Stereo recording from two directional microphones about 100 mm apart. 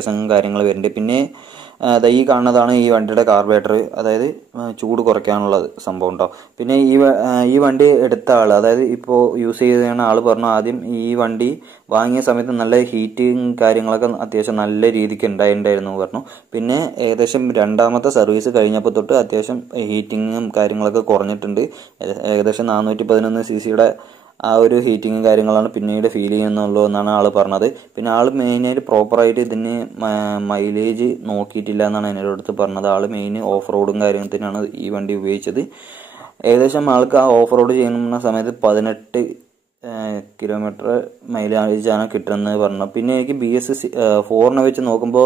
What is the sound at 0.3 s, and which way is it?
Speech, 50° right (ahead or behind).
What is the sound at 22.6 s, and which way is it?
A man's voice, 50° right (ahead or behind).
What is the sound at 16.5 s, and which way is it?
Speech, 35° right (ahead or behind).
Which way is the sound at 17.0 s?
45° right (ahead or behind).